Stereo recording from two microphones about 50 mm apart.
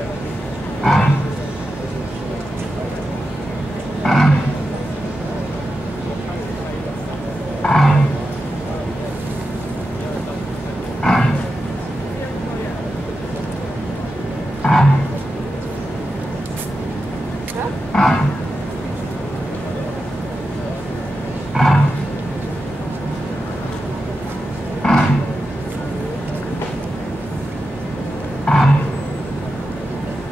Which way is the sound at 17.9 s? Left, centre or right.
Centre.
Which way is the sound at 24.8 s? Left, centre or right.
Centre.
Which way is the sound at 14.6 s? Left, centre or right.
Centre.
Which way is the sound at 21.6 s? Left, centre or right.
Centre.